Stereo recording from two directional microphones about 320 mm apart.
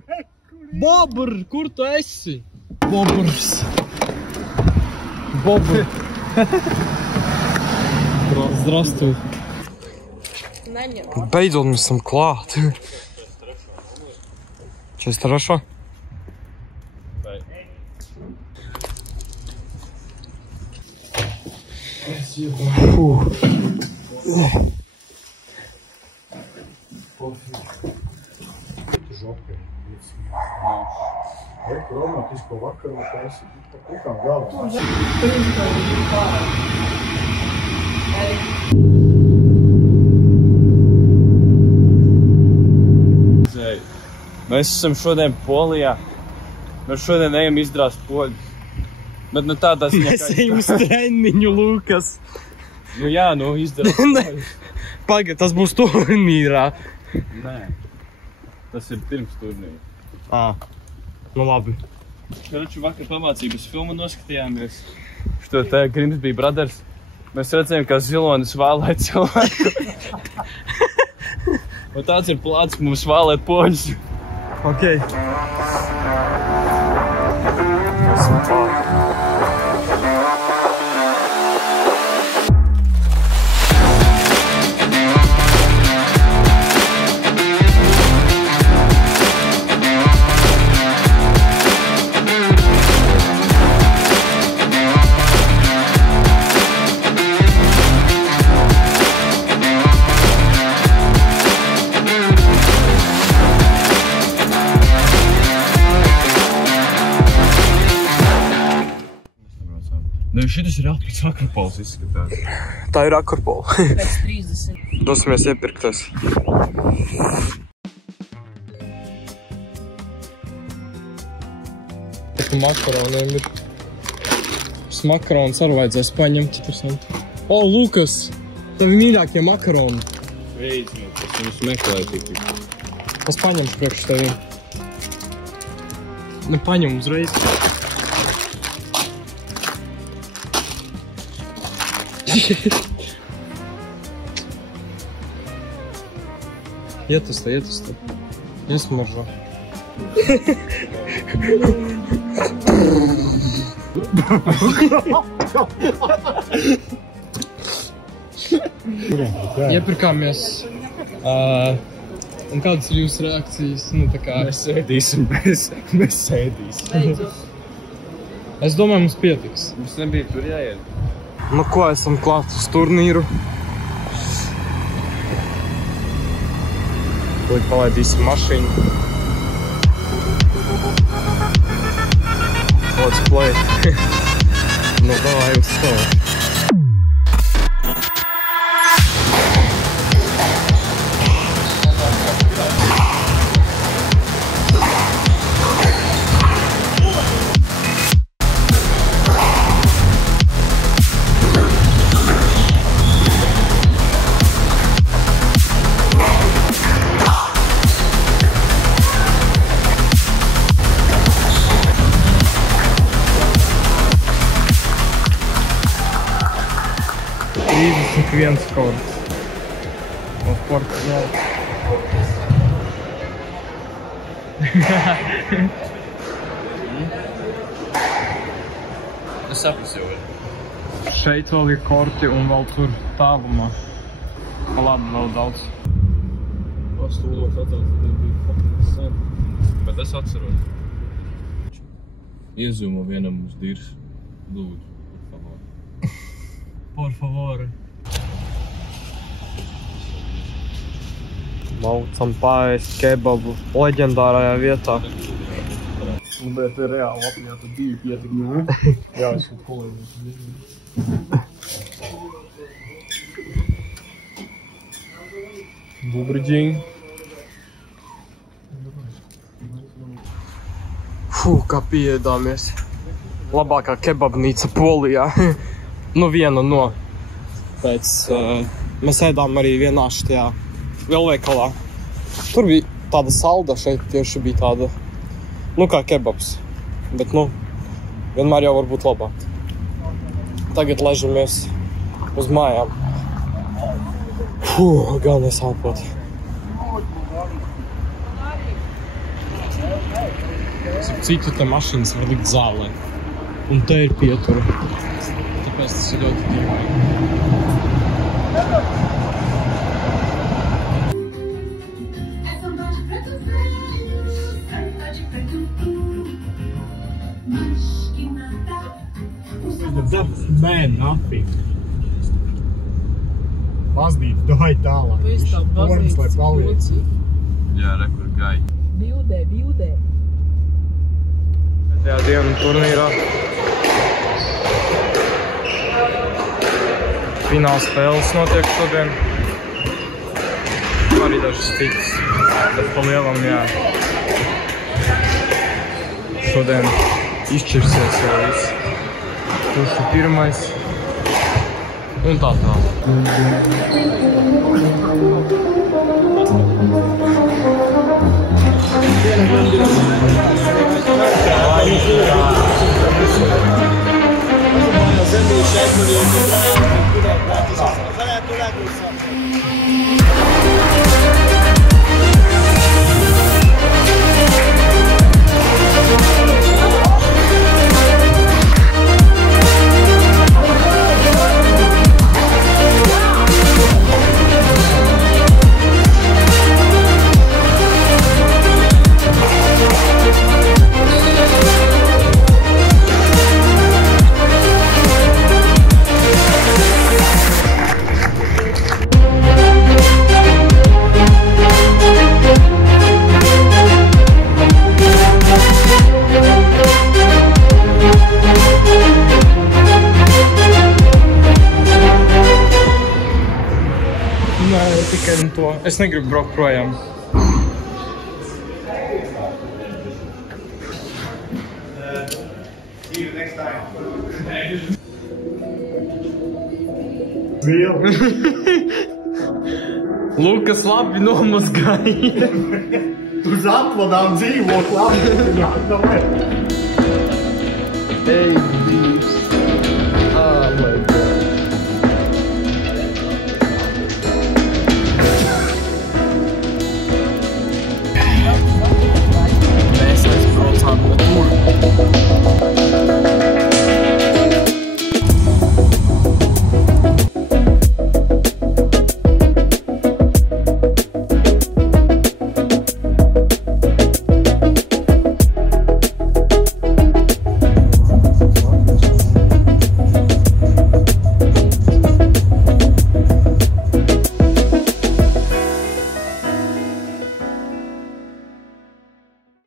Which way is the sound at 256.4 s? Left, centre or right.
Centre.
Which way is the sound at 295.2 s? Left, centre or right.
Centre.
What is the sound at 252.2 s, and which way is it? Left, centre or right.
Speech, centre.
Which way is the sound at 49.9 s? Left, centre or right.
Left.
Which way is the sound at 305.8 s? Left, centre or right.
Right.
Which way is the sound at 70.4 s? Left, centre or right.
Centre.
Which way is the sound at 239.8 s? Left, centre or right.
Centre.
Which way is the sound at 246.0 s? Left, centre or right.
Centre.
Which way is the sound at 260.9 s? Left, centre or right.
Centre.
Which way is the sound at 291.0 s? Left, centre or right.
Centre.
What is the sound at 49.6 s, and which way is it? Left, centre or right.
Speech, centre.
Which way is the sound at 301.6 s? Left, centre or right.
Centre.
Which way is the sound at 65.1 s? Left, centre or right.
Centre.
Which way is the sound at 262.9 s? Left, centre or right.
Centre.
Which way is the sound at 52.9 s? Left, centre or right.
Centre.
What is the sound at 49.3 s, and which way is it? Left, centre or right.
Speech, centre.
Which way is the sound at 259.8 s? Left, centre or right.
Centre.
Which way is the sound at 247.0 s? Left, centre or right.
Centre.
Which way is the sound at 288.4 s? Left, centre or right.
Centre.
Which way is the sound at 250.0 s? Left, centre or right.
Centre.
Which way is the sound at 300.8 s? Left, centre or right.
Right.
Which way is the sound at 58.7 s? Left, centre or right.
Centre.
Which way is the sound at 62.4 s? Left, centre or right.
Right.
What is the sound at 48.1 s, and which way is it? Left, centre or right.
Speech, centre.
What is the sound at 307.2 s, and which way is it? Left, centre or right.
Vehicle, centre.